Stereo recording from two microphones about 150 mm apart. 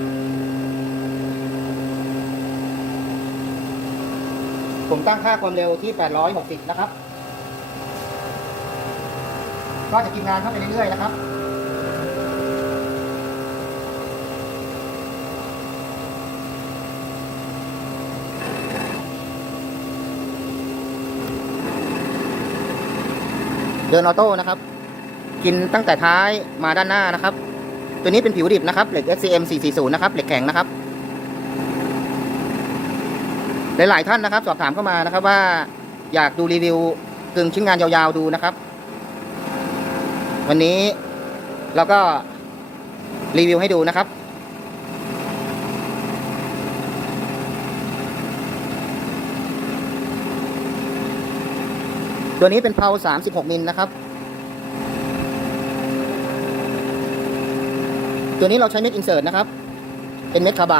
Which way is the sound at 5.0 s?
50° right (ahead or behind).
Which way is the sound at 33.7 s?
Centre (ahead or behind).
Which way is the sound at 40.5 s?
Centre (ahead or behind).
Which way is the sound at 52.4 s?
15° right (ahead or behind).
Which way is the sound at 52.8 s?
30° right (ahead or behind).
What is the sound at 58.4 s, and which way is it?
Speech, 30° right (ahead or behind).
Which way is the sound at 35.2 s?
5° right (ahead or behind).